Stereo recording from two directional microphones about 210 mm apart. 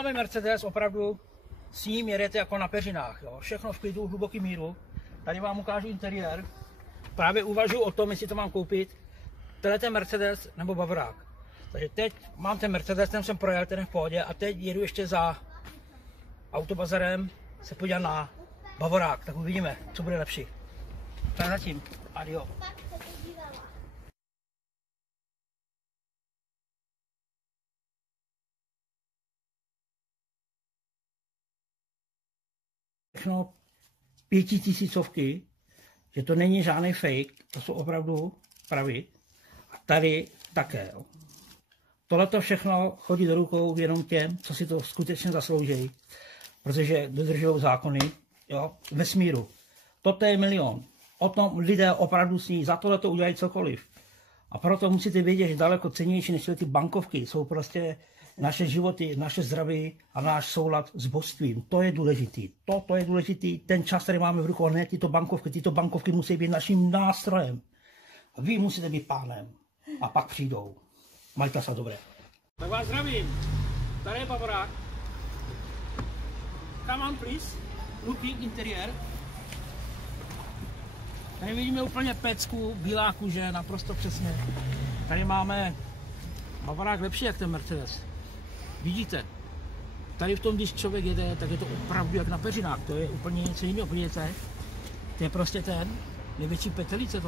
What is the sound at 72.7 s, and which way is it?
Speech, 10° left (ahead or behind).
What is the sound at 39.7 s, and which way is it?
Speech, 55° right (ahead or behind).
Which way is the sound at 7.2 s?
5° left (ahead or behind).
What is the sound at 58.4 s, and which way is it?
Speech, 50° right (ahead or behind).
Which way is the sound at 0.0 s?
Centre (ahead or behind).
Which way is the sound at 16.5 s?
Centre (ahead or behind).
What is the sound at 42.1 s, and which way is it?
Speech, 55° right (ahead or behind).